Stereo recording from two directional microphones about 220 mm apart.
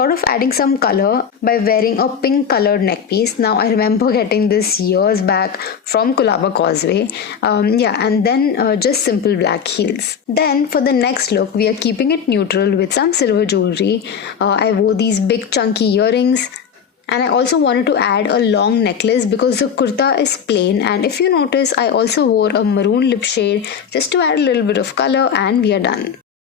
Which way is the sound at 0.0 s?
45° left (ahead or behind).